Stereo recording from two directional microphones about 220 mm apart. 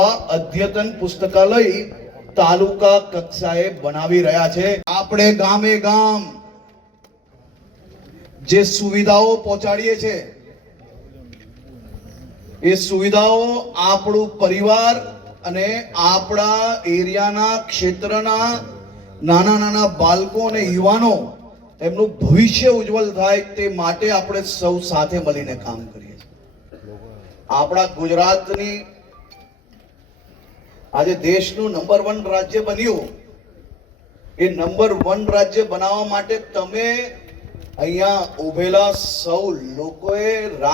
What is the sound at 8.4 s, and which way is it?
A man's voice, 20° right (ahead or behind).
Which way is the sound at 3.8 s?
20° right (ahead or behind).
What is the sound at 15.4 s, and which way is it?
A man's voice, 20° right (ahead or behind).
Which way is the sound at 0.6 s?
10° right (ahead or behind).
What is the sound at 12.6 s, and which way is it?
A man's voice, 20° right (ahead or behind).